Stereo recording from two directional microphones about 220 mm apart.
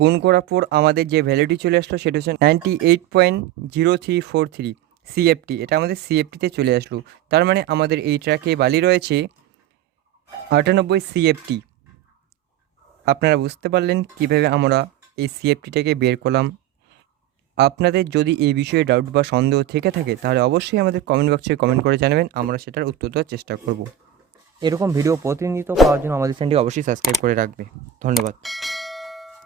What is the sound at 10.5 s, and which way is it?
Speech, 50° right (ahead or behind).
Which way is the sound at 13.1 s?
50° right (ahead or behind).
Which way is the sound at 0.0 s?
50° right (ahead or behind).